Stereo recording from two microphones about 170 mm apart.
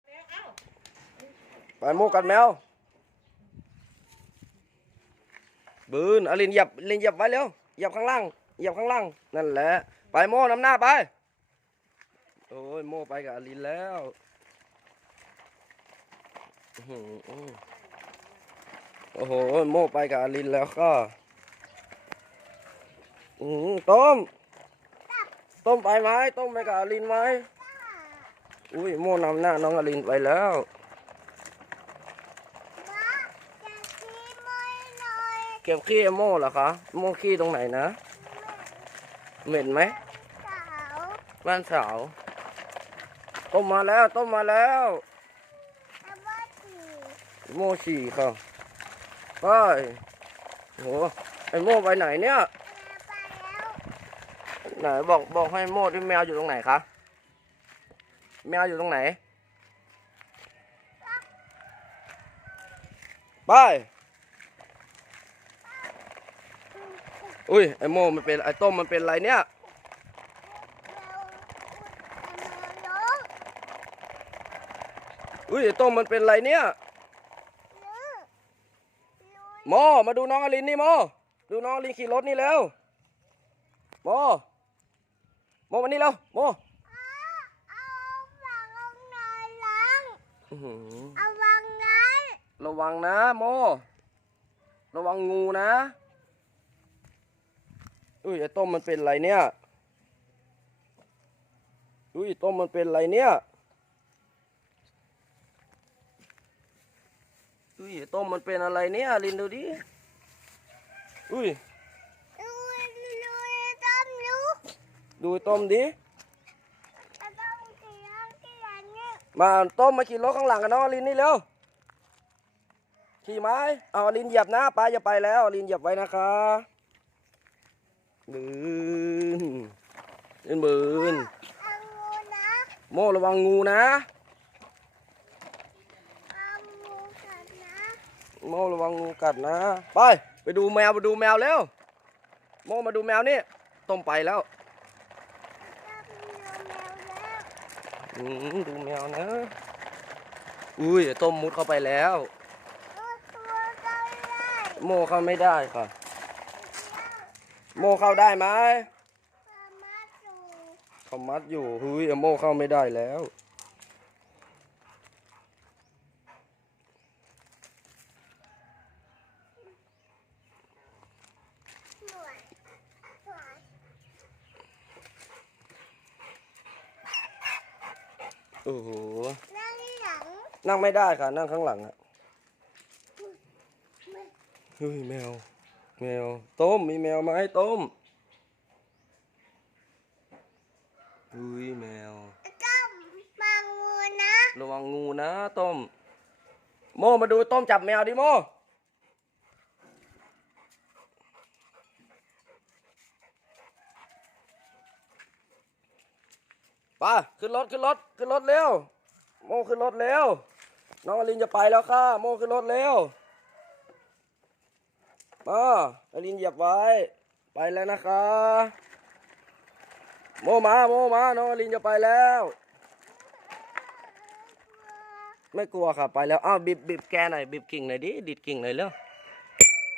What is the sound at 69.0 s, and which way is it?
Run, centre (ahead or behind).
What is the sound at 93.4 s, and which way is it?
Speech, 30° right (ahead or behind).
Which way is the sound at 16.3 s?
Centre (ahead or behind).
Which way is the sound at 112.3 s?
45° right (ahead or behind).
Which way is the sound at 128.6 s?
10° left (ahead or behind).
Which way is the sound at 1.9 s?
10° right (ahead or behind).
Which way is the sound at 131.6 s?
20° left (ahead or behind).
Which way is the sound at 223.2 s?
Centre (ahead or behind).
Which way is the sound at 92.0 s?
70° right (ahead or behind).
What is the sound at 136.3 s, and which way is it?
Boat, 65° left (ahead or behind).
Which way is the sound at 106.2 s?
5° right (ahead or behind).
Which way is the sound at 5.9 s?
5° right (ahead or behind).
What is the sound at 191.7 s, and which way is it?
Speech, 10° left (ahead or behind).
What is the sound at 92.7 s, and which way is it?
Speech, 10° right (ahead or behind).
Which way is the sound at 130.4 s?
10° left (ahead or behind).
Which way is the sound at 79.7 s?
Centre (ahead or behind).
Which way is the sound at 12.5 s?
Centre (ahead or behind).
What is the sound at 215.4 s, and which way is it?
A man's voice, 20° right (ahead or behind).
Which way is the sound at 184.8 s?
5° left (ahead or behind).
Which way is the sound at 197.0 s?
10° left (ahead or behind).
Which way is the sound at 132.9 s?
15° left (ahead or behind).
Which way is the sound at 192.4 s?
65° left (ahead or behind).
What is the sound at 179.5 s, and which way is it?
Children playing, 55° left (ahead or behind).